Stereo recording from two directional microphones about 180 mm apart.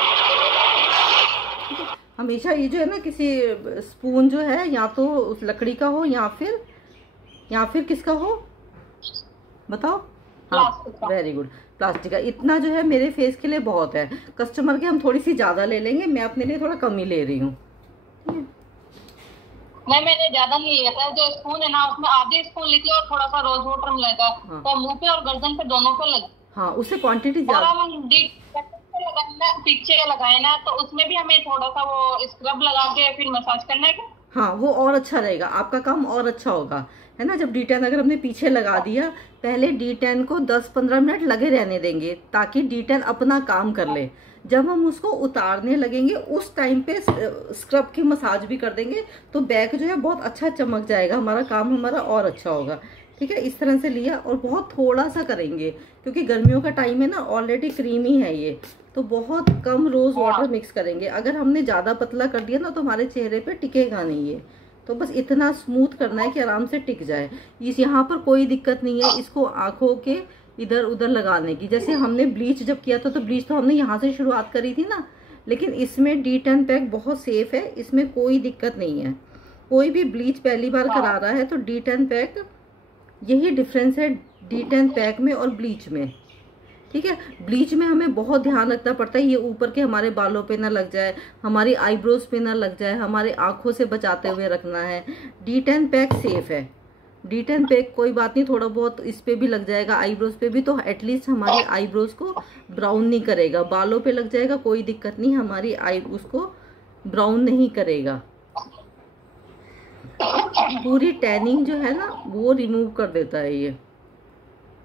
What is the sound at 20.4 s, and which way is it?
A woman's voice, 20° right (ahead or behind).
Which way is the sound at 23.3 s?
20° right (ahead or behind).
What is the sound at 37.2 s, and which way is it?
A woman's voice, 10° left (ahead or behind).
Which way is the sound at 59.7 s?
5° left (ahead or behind).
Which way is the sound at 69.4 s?
5° left (ahead or behind).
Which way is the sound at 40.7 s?
25° right (ahead or behind).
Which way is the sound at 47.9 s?
5° left (ahead or behind).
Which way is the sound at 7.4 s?
5° left (ahead or behind).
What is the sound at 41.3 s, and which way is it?
A woman's voice, 5° left (ahead or behind).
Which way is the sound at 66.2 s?
5° left (ahead or behind).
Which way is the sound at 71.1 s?
5° left (ahead or behind).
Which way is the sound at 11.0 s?
10° left (ahead or behind).